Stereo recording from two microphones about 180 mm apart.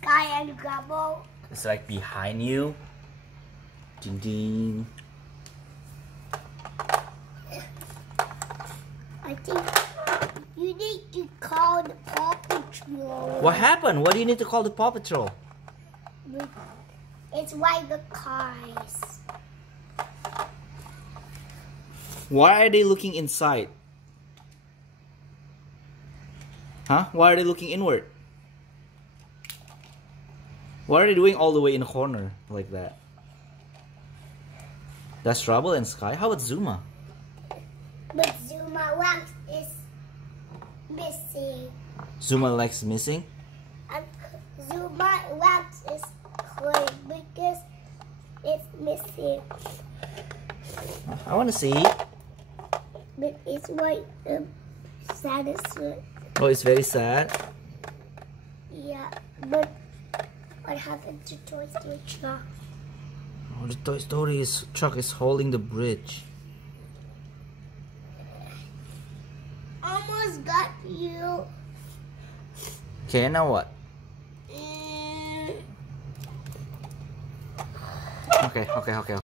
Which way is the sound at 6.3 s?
10° right (ahead or behind).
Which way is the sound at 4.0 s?
25° left (ahead or behind).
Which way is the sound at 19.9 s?
20° right (ahead or behind).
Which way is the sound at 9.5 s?
15° right (ahead or behind).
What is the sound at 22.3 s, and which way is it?
Speech, 40° left (ahead or behind).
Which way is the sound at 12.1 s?
20° right (ahead or behind).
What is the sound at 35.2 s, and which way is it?
Speech, 30° left (ahead or behind).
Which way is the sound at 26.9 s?
35° left (ahead or behind).